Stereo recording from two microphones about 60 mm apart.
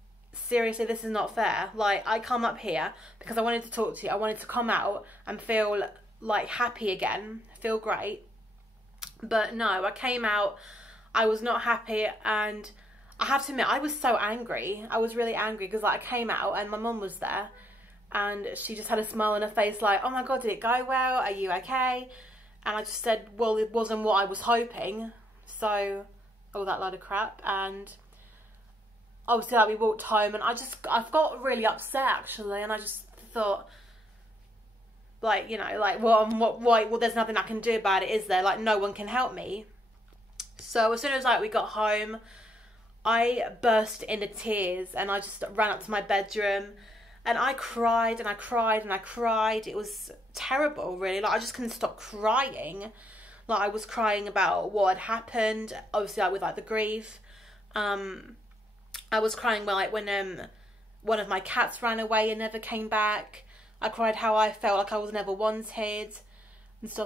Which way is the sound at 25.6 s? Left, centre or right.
Right.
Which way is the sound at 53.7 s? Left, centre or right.
Centre.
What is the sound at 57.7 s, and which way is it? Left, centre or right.
A woman's voice, centre.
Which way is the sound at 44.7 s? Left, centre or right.
Right.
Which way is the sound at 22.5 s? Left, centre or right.
Centre.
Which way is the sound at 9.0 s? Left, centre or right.
Centre.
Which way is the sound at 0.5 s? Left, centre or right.
Centre.